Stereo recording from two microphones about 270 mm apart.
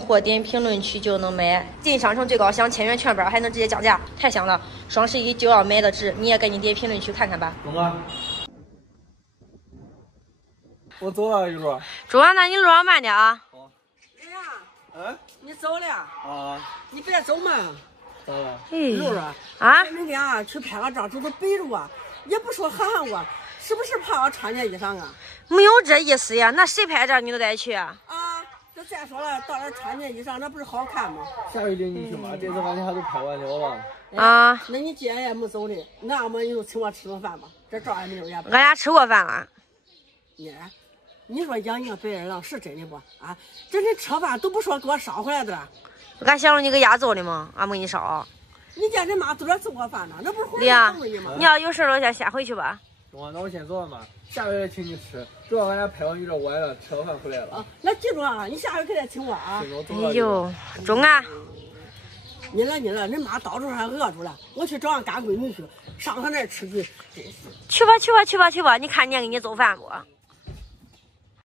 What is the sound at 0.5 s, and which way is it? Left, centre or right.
A woman's voice, centre.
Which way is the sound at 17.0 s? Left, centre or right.
Right.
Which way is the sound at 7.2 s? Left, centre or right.
Centre.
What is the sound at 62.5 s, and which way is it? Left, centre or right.
A woman's voice, centre.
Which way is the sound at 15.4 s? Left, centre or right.
Centre.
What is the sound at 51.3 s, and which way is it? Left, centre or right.
A woman's voice, centre.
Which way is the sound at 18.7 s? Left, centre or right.
Centre.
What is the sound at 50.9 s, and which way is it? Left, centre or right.
A woman's voice, right.